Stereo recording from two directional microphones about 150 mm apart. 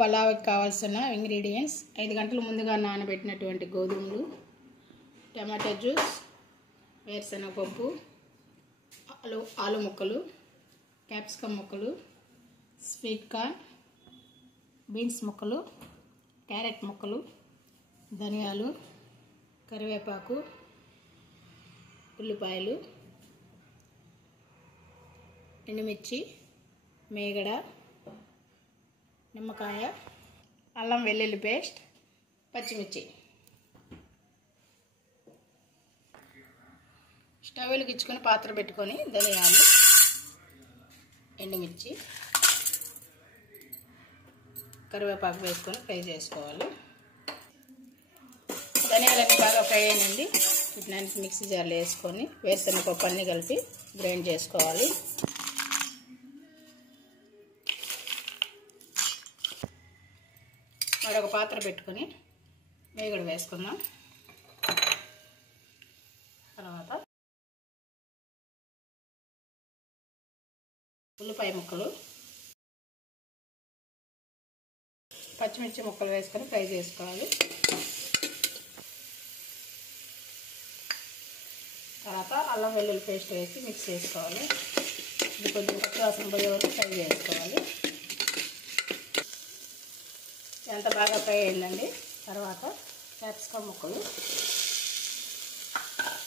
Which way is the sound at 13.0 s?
50° left (ahead or behind).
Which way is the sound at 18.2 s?
65° left (ahead or behind).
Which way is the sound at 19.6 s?
85° left.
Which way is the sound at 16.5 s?
25° left (ahead or behind).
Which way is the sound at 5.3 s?
35° left (ahead or behind).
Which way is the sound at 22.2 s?
75° left (ahead or behind).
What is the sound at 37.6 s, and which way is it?
A woman's voice, 70° left (ahead or behind).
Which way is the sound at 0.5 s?
60° left (ahead or behind).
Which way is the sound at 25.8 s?
45° left (ahead or behind).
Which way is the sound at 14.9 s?
60° left (ahead or behind).